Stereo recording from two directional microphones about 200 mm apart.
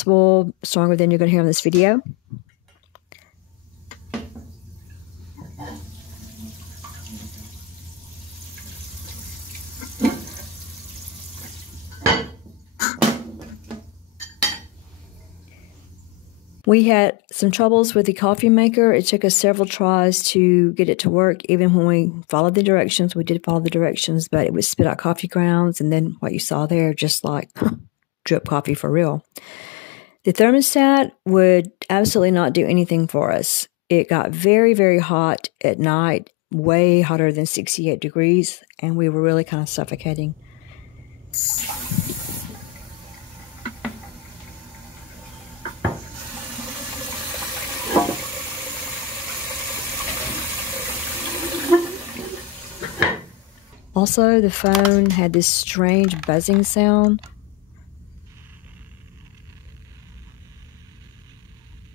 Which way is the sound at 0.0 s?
35° left (ahead or behind).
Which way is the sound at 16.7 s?
35° left (ahead or behind).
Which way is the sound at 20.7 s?
35° left (ahead or behind).